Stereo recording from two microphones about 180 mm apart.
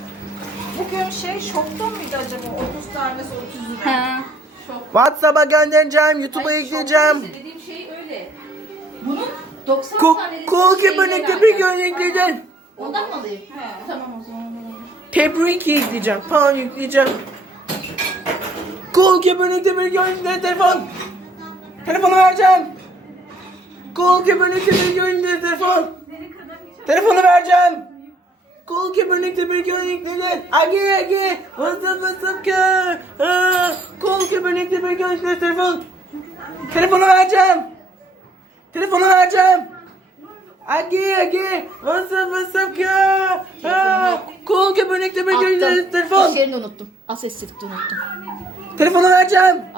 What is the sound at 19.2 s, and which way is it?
Speech, 35° right (ahead or behind).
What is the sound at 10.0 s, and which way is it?
A woman's voice, 15° right (ahead or behind).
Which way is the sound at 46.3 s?
20° right (ahead or behind).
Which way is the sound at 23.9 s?
10° right (ahead or behind).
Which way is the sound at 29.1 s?
25° right (ahead or behind).